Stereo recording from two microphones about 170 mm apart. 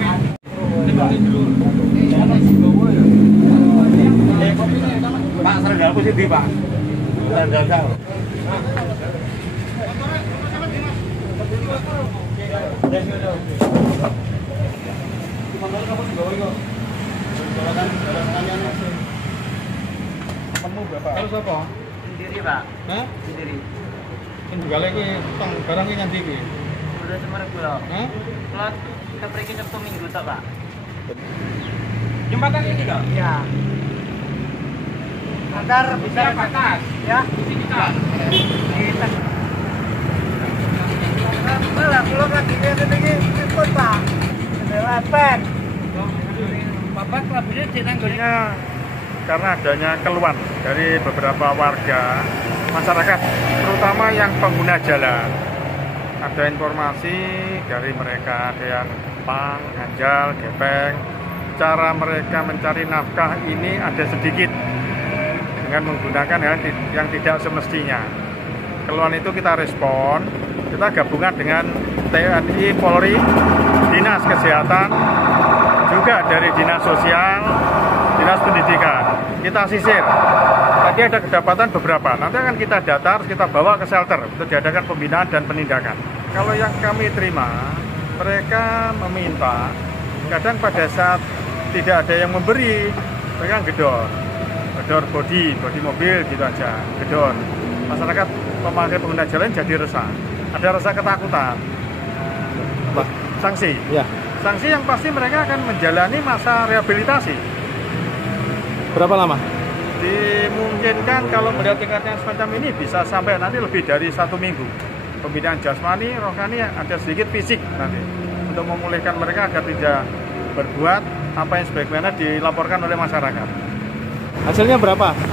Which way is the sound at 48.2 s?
Centre (ahead or behind).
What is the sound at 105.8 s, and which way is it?
Speech, 15° right (ahead or behind).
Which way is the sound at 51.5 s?
Centre (ahead or behind).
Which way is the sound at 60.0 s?
10° right (ahead or behind).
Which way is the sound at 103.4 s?
20° right (ahead or behind).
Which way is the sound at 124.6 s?
25° right (ahead or behind).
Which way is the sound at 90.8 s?
15° right (ahead or behind).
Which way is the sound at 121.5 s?
20° right (ahead or behind).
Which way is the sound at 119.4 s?
15° right (ahead or behind).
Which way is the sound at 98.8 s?
15° right (ahead or behind).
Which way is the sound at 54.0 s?
15° right (ahead or behind).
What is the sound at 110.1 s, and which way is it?
Speech, 20° right (ahead or behind).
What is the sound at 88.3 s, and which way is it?
Speech, 10° right (ahead or behind).